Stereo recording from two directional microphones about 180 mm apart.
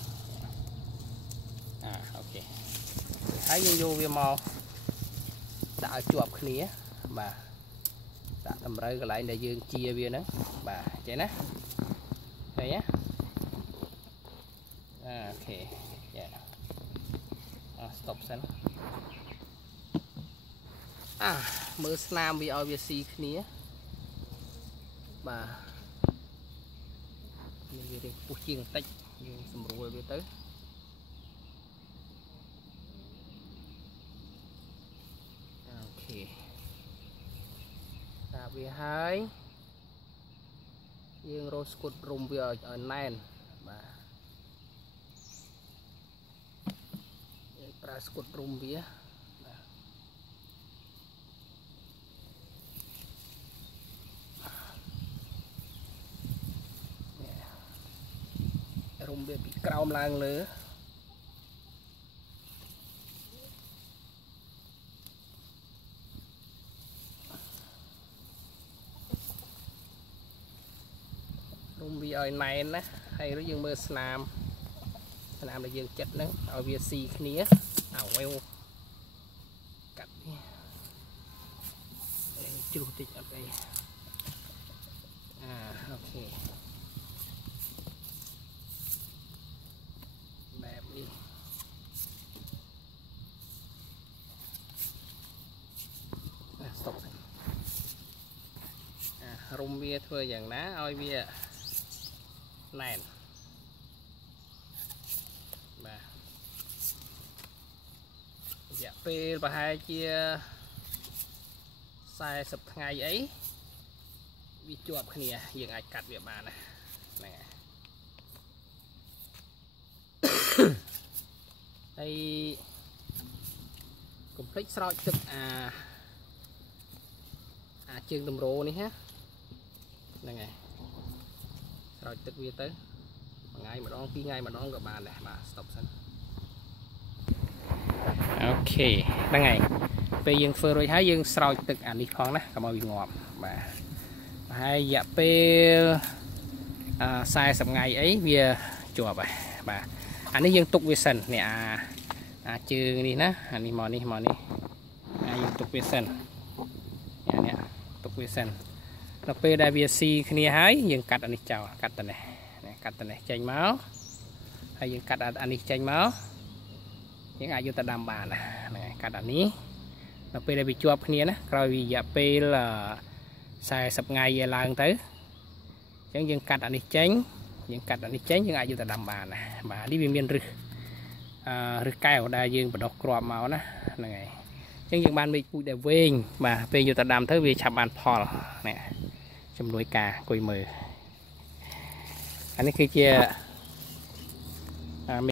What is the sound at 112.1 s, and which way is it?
Speech, 5° left (ahead or behind).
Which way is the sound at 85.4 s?
10° left (ahead or behind).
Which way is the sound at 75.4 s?
10° left (ahead or behind).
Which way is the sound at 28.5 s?
Centre (ahead or behind).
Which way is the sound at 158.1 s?
10° left (ahead or behind).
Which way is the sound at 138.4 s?
Centre (ahead or behind).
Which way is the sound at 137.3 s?
Centre (ahead or behind).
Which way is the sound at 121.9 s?
5° left (ahead or behind).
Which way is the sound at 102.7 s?
Centre (ahead or behind).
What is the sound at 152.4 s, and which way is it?
Speech, 10° left (ahead or behind).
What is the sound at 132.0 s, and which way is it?
Speech, 10° left (ahead or behind).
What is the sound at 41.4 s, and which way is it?
Speech, 5° left (ahead or behind).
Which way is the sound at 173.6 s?
10° left (ahead or behind).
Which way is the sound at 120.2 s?
5° left (ahead or behind).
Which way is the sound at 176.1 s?
10° left (ahead or behind).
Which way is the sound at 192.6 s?
10° left (ahead or behind).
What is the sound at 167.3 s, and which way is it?
Speech, 10° left (ahead or behind).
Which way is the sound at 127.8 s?
5° left (ahead or behind).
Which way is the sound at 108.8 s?
5° left (ahead or behind).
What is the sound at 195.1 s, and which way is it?
Speech, 20° left (ahead or behind).